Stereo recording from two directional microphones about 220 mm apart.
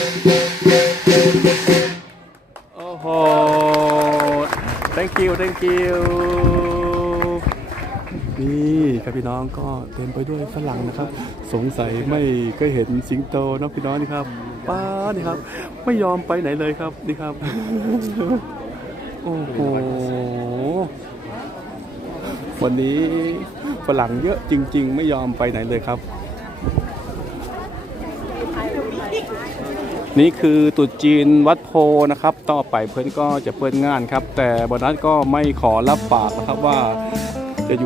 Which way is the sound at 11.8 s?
20° right (ahead or behind).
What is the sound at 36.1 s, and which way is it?
A man's voice, 25° right (ahead or behind).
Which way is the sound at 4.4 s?
5° left (ahead or behind).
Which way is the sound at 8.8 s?
5° right (ahead or behind).